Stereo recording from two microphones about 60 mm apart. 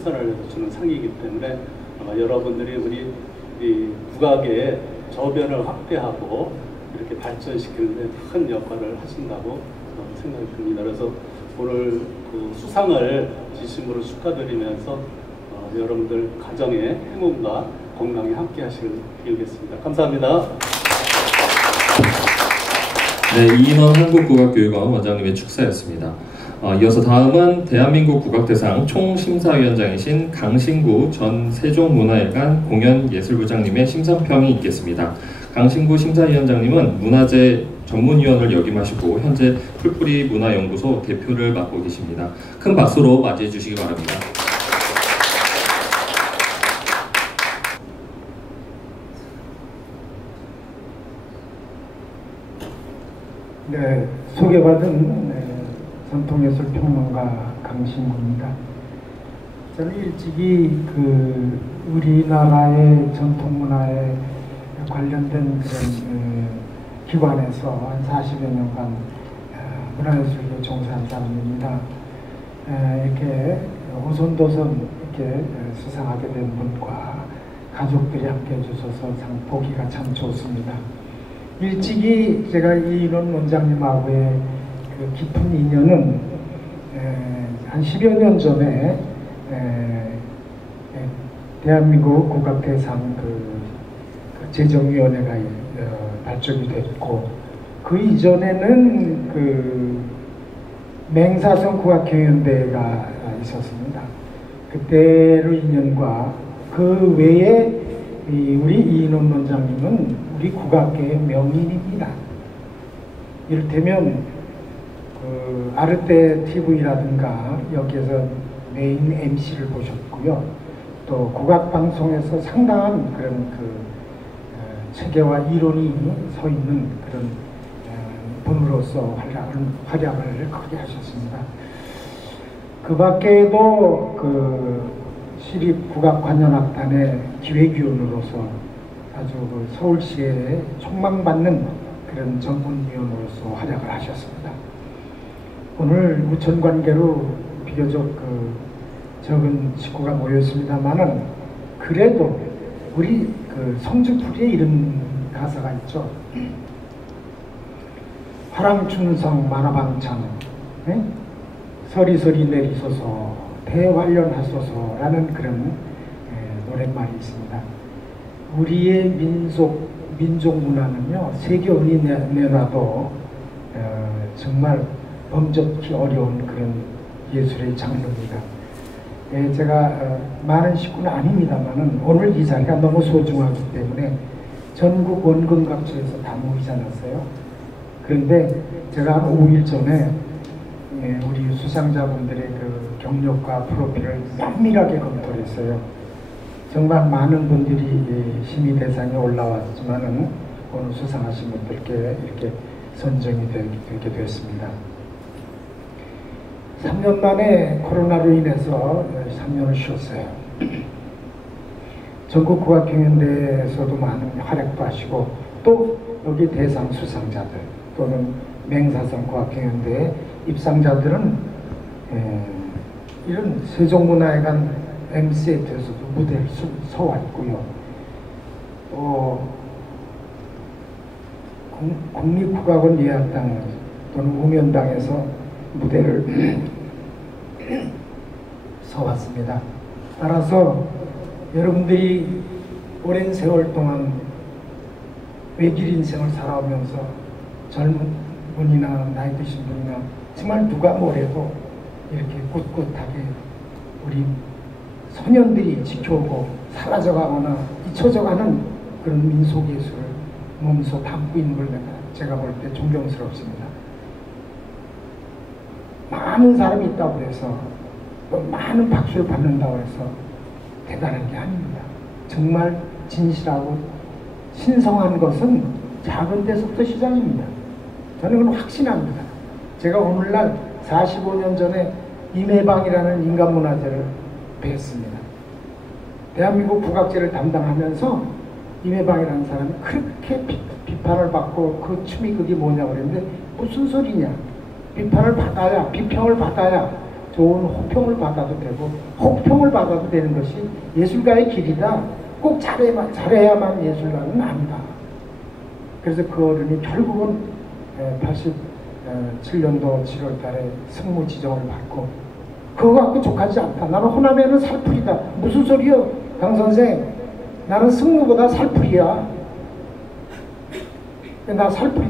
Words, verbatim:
해서 주는 상이기 때문에 어, 여러분들이 우리 이 국악의 저변을 확대하고 이렇게 발전시키는 데 큰 역할을 하신다고 어, 생각이 듭니다. 그래서 오늘 그 수상을 진심으로 축하드리면서 어, 여러분들 가정의 행운과 건강에 함께 하시길 빌겠습니다. 감사합니다. 네, 이인원 한국국악교육원 원장님의 축사였습니다. 어, 이어서 다음은 대한민국 국악대상 총심사위원장이신 강신구 전 세종문화회관 공연예술부장님의 심사평이 있겠습니다. 강신구 심사위원장님은 문화재 전문위원을 역임하시고 현재 풀뿌리 문화연구소 대표를 맡고 계십니다. 큰 박수로 맞이해 주시기 바랍니다. 네, 소개받은 네, 전통예술평론가 강신구입니다. 저는 일찍이 그 우리나라의 전통문화에 관련된 그런 그 기관에서 한 사십여 년간 어, 문화예술로 종사한 사람입니다. 에, 이렇게 오손도손 이렇게 수상하게 된 분과 가족들이 함께 해주셔서 참 보기가 참 좋습니다. 일찍이 제가 이인원 원장님하고의 그 깊은 인연은 에, 한 십여 년 전에 에, 에, 대한민국 국악대상 그, 그 제정위원회가 어, 발족이 됐고 그 이전에는 그 맹사성 국악경연대회가 있었습니다. 그때로 인연과 그 외에 이 우리 이인원 원장님은 우리 국악계의 명인입니다. 이를테면 그 아르떼 티비라든가 여기에서 메인 엠씨를 보셨고요. 또 국악방송에서 상당한 그런 그 어, 체계와 이론이 서 있는 그런 어, 분으로서 활약을, 활약을 크게 하셨습니다. 그 밖에도 그 시립국악관현악단의 기획위원으로서 아주 그 서울시에 촉망받는 그런 전문위원으로서 활약을 하셨습니다. 오늘 우천관계로 비교적 그 적은 식구가 모였습니다만은 그래도 우리 그 성주풀이에 이런 가사가 있죠. 화랑춘성 만화방창 네? 서리서리 내리소서 대환련하소서라는 그런 에, 노랫말이 있습니다. 우리의 민속, 민족 문화는요, 세계 어디 내놔도 어, 정말 범접기 어려운 그런 예술의 장르입니다. 예, 제가 많은 식구는 아닙니다만은 오늘 이 자리가 너무 소중하기 때문에 전국 원근각처에서 다 모이지 않았어요. 그런데 제가 한 오 일 전에 예, 우리 수상자분들의 그 경력과 프로필을 면밀하게 검토를 했어요. 정말 많은 분들이 예, 심의 대상에 올라왔지만은 오늘 수상하신 분들께 이렇게 선정이 되게 됐습니다. 삼 년 만에 코로나로 인해서 삼 년을 쉬었어요. 전국 국악경연대회에서도 많은 활약도 하시고 또 여기 대상 수상자들 또는 맹사성 국악경연대회 입상자들은 에, 이런 세종문화회관 엠씨에이트에서도 무대를 서왔고요. 또 국립국악원 예학당 또는 우면당에서 무대를 서왔습니다. 따라서 여러분들이 오랜 세월 동안 외길 인생을 살아오면서 젊은 분이나 나이 드신 분이나 정말 누가 뭐래도 이렇게 꿋꿋하게 우리 소년들이 지켜오고 사라져가거나 잊혀져가는 그런 민속예술을 몸소 담고 있는 걸 제가 볼 때 존경스럽습니다. 많은 사람이 있다고 해서 또 많은 박수를 받는다고 해서 대단한 게 아닙니다. 정말 진실하고 신성한 것은 작은 데서부터 시작입니다. 저는 그건 확신합니다. 제가 오늘날 사십오 년 전에 임해방이라는 인간문화재를 배웠습니다. 대한민국 국악제를 담당하면서 임해방이라는 사람이 그렇게 비, 비판을 받고 그 춤이 그게 뭐냐고 그랬는데 무슨 소리냐. 비판을 받아야, 비평을 받아야 좋은 호평을 받아도 되고 혹평을 받아도 되는 것이 예술가의 길이다. 꼭 잘해야만, 잘해야만 예술가는 아니다. 그래서 그 어른이 결국은 팔십칠 년도 칠월 달에 승무 지정을 받고 그거 갖고 족하지 않다. 나는 호남에는 살풀이다. 무슨 소리요? 강 선생, 나는 승무보다 살풀이야. 나 살풀이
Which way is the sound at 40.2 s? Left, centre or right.
Centre.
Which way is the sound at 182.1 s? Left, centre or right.
Centre.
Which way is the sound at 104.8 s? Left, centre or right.
Centre.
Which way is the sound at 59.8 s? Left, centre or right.
Centre.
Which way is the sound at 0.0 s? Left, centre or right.
Centre.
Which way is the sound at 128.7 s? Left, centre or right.
Centre.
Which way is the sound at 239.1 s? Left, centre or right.
Centre.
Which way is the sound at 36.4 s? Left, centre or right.
Centre.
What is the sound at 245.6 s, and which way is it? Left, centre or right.
A man's voice, centre.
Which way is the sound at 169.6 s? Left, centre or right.
Left.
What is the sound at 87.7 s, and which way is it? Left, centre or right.
Speech, centre.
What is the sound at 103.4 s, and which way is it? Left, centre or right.
Speech, centre.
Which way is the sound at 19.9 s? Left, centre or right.
Centre.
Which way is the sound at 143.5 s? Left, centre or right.
Centre.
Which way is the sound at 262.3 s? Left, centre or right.
Centre.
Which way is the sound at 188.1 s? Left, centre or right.
Centre.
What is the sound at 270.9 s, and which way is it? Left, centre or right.
Speech, centre.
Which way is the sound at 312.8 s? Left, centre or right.
Centre.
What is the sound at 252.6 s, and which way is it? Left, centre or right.
A man's voice, centre.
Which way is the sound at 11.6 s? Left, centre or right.
Centre.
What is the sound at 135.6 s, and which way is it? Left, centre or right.
A woman's voice, centre.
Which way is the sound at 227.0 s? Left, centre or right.
Centre.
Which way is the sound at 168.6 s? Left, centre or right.
Centre.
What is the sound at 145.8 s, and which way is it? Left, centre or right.
A man's voice, centre.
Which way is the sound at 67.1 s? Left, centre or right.
Centre.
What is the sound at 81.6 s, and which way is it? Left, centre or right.
Speech, centre.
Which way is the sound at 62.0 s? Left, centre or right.
Centre.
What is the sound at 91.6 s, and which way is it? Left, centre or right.
Speech, centre.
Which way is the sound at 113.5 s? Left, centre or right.
Centre.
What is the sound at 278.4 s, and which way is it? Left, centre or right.
A man's voice, centre.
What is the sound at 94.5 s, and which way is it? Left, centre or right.
A man's voice, centre.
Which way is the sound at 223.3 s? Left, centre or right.
Centre.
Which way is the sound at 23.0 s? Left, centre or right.
Centre.